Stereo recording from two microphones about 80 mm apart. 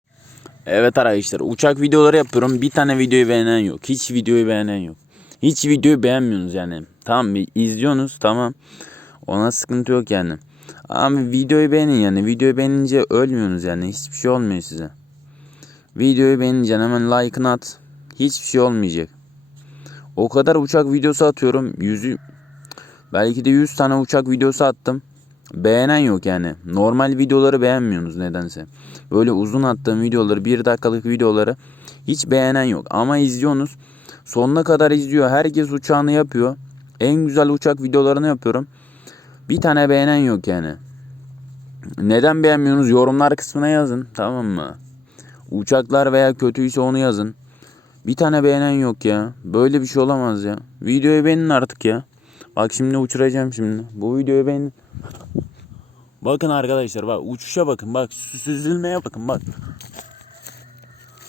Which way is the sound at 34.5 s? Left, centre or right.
Left.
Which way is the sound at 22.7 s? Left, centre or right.
Left.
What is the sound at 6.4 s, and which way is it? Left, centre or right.
Speech, centre.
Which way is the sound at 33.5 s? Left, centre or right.
Left.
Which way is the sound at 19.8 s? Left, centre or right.
Left.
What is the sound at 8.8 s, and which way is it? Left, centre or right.
Speech, left.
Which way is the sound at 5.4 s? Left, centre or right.
Centre.